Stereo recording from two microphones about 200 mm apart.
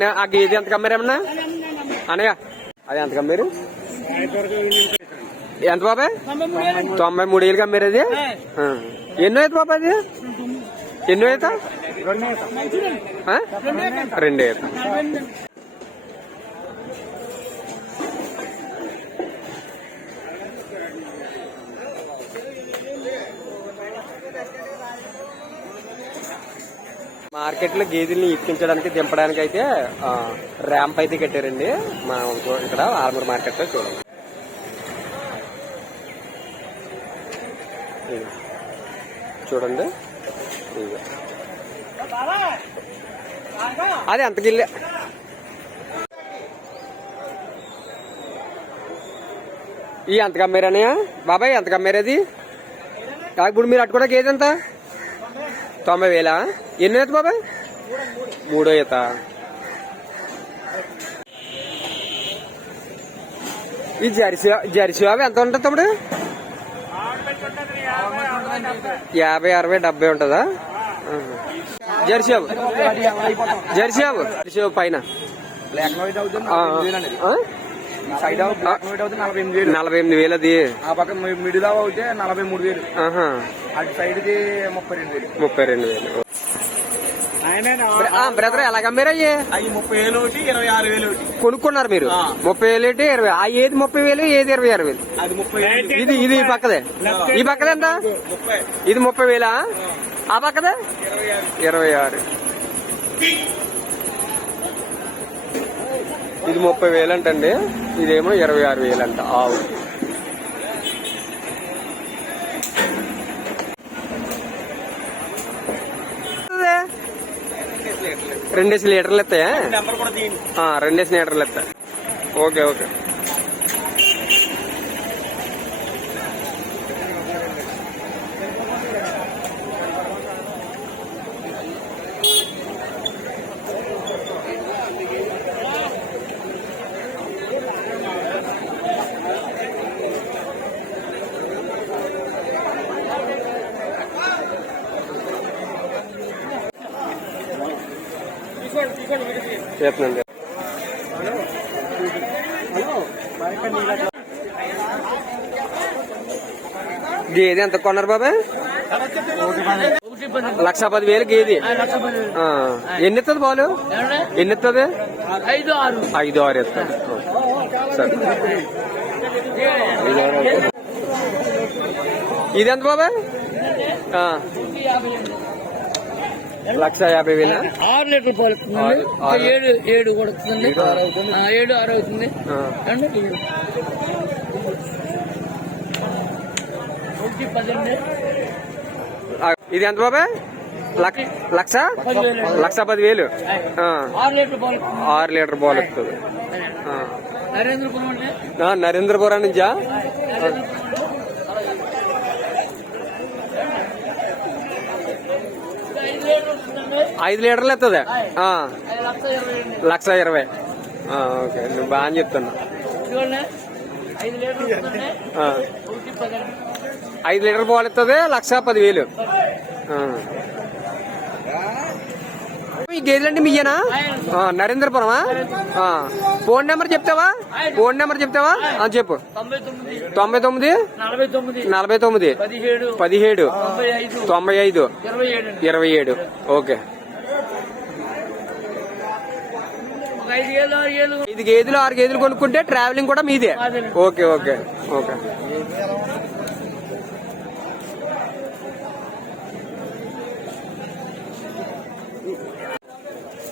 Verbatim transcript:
ఆ గేదె ఎంత కమ్మారేమన్నా అనగా అది ఎంత కమ్మారు ఎంత బాబాయ్ తొంభై మూడు వేలు కమ్మారు అది ఎన్నో అయితే బాబా అది ఎన్నో అయితే రెండు అయితే మార్కెట్ లో గేదెల్ని ఎక్కించడానికి దింపడానికి అయితే ర్యాంప్ అయితే కట్టారండి మా ఇక్కడ ఆర్మూర్ మార్కెట్ లో చూడండి. చూడండి అది ఎంత గిల్లే ఈ ఎంత కమ్మారనయ్య బాబాయ్ ఎంత కమ్మారు అది ఇప్పుడు మీరు అట్టుకోవడా గేదె ఎంత తొంభై వేలా ఎన్నో ఈత బాబాయ్ మూడో ఈత ఈ జెర్సీ జెర్సీ బాబు ఎంత ఉంటుంది తమ్ముడు యాభై అరవై డెబ్బై ఉంటుందా జెర్సీ బాబు జెర్సీ బాబు జెర్సీ బాబు పైన నలభై ఎనిమిది వేలు అది మిడిల్ అయితే నలభై మూడు వేలు అటు సైడ్ కి ముప్పై రెండు వేలు ముప్పై రెండు వేలు బ్రదర్ ఎలా కమ్మారు అయ్యి ముప్పై వేలు ఒకటి ఇరవై ఆరు వేలు ఒకటి కొనుక్కున్నారు మీరు ముప్పై వేలు ఏంటి ఇరవై ఆ ఏది ముప్పై వేలు ఏది ఇరవై ఆరు వేలు ఇది ఇది ఈ పక్కదే ఈ పక్కదే ఎంత ఇది ముప్పై వేలా ఆ పక్కదే ఇరవై ఆరు ఇది ముప్పై వేలు అంటండి ఇదేమో ఇరవై ఆరు వేలు అంట ఆవు రెండేసి లీటర్లు ఎత్తాయా రెండేసి లీటర్లు ఎత్తా ఓకే ఓకే చేస్తున్నాండి గేదె ఎంత కొన్నారు బాబాయ్ లక్ష పది వేలు గేది ఎన్ని ఇస్తుంది బాలు ఎన్ని ఇస్తుంది ఐదు ఆరు ఇస్తుంది సరే ఇది ఎంత బాబాయ్ లక్ష యాభై వేల ఆరు లీటర్ పాలు ఏడు ఏడు కొడుతుంది ఏడు ఆరు అవుతుంది ఇది ఎంత బాబాయ్ లక్ష లక్ష పది వేలు ఆరు లీటర్ పాలు వస్తుంది నరేంద్రపురం నుంచా ఐదు లీటర్లు ఎత్తదా లక్ష ఇరవై ఓకే నువ్వు బాగా చెప్తున్నా ఐదు లీటర్ పాలు ఎత్తది లక్ష పదివేలు ఈ గేదెలంటే మీయేనా నరేంద్రపురమా ఫోన్ నెంబర్ చెప్తావా ఫోన్ నెంబర్ చెప్తావా చెప్పు తొంభై తొమ్మిది నలభై తొమ్మిది పదిహేడు తొంభై ఐదు ఇరవై ఏడు ఓకే ఐదు గేదెలు ఆరు గేదెలు కొనుక్కుంటే ట్రావెలింగ్ కూడా మీదే ఓకే ఓకే ఓకే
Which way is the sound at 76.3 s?
Centre (ahead or behind).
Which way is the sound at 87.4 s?
45° left (ahead or behind).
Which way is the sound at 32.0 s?
10° left (ahead or behind).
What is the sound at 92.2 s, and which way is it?
Speech, centre (ahead or behind).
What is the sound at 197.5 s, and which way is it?
A man's voice, 50° right (ahead or behind).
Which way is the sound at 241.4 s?
Centre (ahead or behind).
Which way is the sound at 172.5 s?
Centre (ahead or behind).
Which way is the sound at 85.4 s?
Centre (ahead or behind).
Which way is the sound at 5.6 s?
Centre (ahead or behind).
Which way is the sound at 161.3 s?
Centre (ahead or behind).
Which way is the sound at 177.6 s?
40° left (ahead or behind).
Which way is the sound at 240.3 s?
90° right.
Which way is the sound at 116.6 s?
Centre (ahead or behind).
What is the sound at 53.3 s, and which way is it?
Speech, 5° left (ahead or behind).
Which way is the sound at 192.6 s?
5° right (ahead or behind).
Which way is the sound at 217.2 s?
Centre (ahead or behind).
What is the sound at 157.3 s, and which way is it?
A man's voice, centre (ahead or behind).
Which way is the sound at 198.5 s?
Centre (ahead or behind).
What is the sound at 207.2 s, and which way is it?
Speech, centre (ahead or behind).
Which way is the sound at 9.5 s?
10° left (ahead or behind).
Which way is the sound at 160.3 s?
Centre (ahead or behind).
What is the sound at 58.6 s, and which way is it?
Speech, centre (ahead or behind).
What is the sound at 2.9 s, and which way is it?
Speech, 15° left (ahead or behind).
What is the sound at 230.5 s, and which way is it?
Speech, centre (ahead or behind).